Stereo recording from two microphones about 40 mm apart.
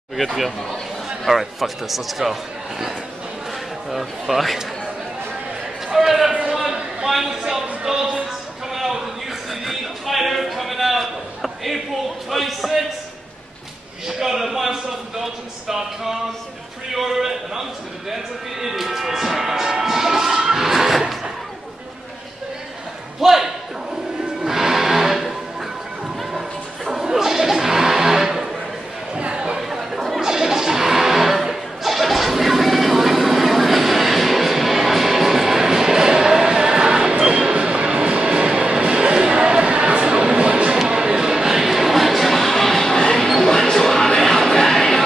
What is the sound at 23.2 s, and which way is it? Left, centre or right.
Speech, centre.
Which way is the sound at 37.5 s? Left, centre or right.
Right.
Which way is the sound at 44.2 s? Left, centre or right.
Centre.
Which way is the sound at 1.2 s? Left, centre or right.
Centre.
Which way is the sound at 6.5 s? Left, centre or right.
Centre.